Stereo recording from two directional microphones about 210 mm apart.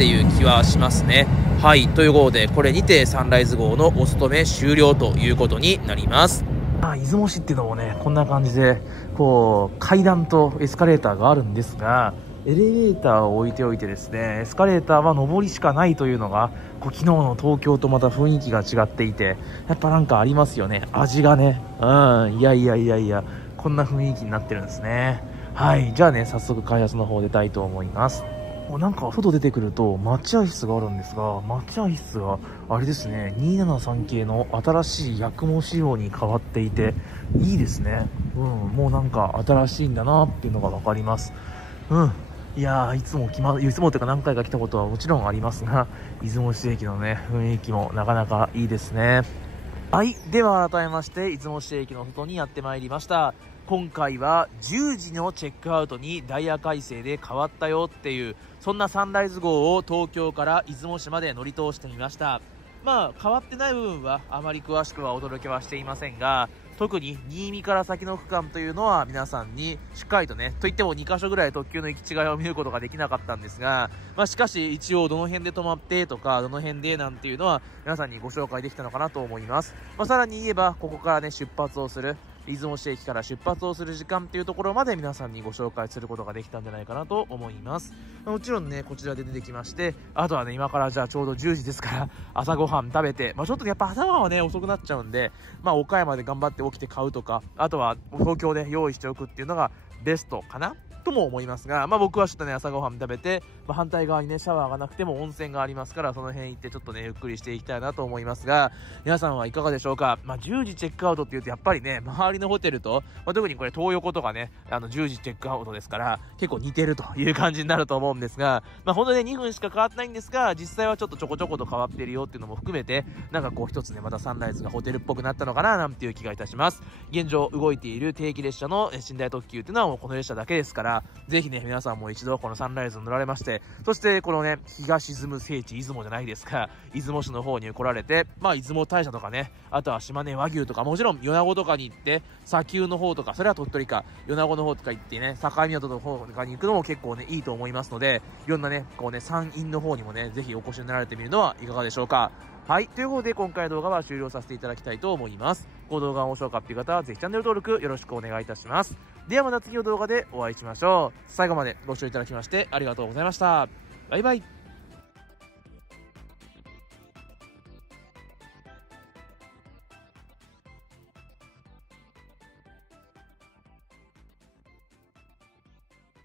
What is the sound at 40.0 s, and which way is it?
A man's voice, 55° left (ahead or behind).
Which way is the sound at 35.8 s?
5° right (ahead or behind).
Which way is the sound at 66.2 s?
5° right (ahead or behind).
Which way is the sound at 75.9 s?
20° right (ahead or behind).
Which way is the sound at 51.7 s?
5° left (ahead or behind).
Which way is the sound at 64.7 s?
15° right (ahead or behind).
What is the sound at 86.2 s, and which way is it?
Speech, centre (ahead or behind).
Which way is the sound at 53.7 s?
5° right (ahead or behind).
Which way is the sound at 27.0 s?
35° left (ahead or behind).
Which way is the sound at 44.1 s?
10° right (ahead or behind).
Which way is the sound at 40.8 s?
Centre (ahead or behind).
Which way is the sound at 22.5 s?
15° right (ahead or behind).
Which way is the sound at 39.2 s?
Centre (ahead or behind).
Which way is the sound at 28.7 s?
5° right (ahead or behind).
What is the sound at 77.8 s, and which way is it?
Speech, 15° right (ahead or behind).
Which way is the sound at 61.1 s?
20° right (ahead or behind).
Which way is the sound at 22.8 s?
Centre (ahead or behind).